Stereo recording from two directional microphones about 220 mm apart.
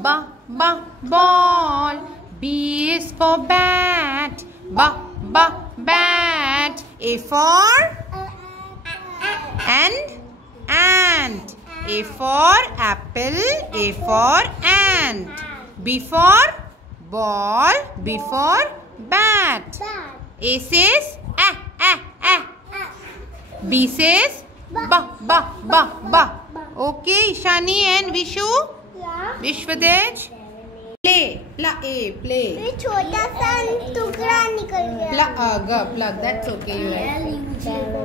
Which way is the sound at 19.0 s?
10° right (ahead or behind).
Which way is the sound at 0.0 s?
10° right (ahead or behind).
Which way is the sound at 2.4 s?
5° right (ahead or behind).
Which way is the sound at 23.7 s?
10° right (ahead or behind).